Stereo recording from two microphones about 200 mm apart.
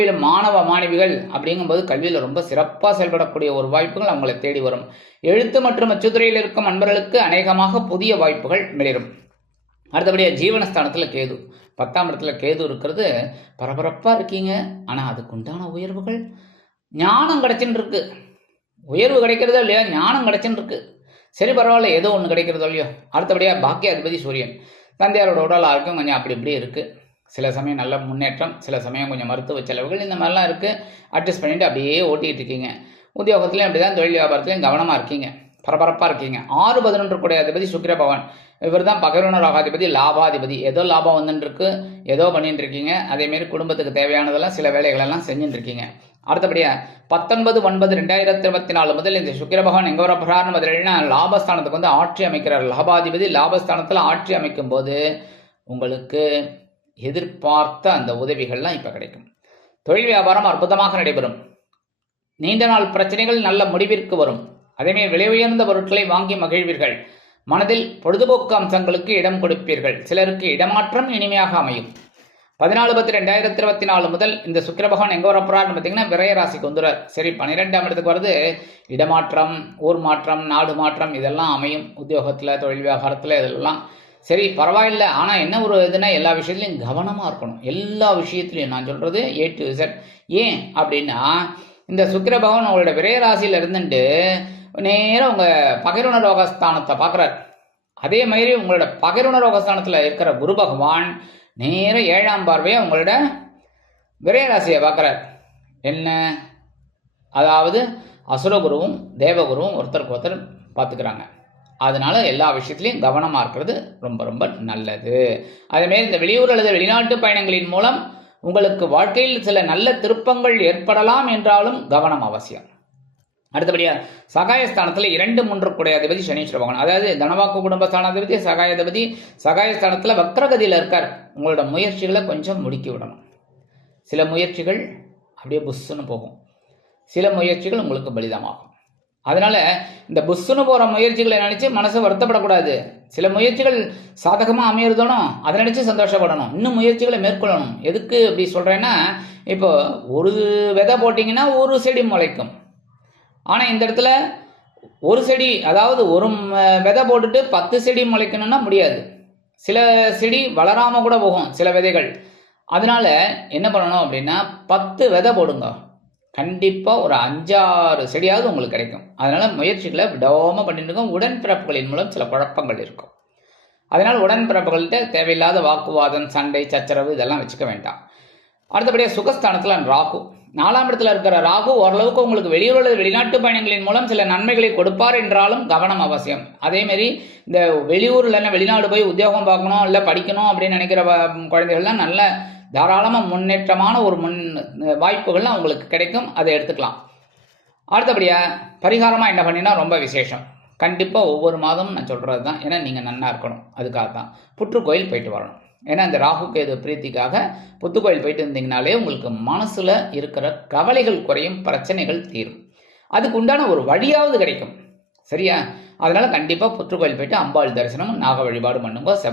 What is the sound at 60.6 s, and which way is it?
Speech, 30° right (ahead or behind).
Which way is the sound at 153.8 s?
30° right (ahead or behind).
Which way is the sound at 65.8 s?
30° right (ahead or behind).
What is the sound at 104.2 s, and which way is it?
Speech, 30° right (ahead or behind).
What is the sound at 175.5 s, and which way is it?
A man's voice, 25° right (ahead or behind).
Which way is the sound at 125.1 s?
30° right (ahead or behind).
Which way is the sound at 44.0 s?
30° right (ahead or behind).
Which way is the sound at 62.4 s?
30° right (ahead or behind).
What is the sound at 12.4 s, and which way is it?
A man's voice, 30° right (ahead or behind).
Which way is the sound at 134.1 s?
30° right (ahead or behind).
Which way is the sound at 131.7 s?
30° right (ahead or behind).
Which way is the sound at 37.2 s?
30° right (ahead or behind).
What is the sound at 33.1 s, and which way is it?
A man's voice, 30° right (ahead or behind).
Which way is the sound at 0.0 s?
30° right (ahead or behind).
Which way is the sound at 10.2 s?
30° right (ahead or behind).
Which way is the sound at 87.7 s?
30° right (ahead or behind).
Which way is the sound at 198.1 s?
35° right (ahead or behind).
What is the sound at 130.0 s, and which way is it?
A man's voice, 30° right (ahead or behind).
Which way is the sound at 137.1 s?
25° right (ahead or behind).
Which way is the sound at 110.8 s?
30° right (ahead or behind).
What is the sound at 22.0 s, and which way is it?
A man's voice, 30° right (ahead or behind).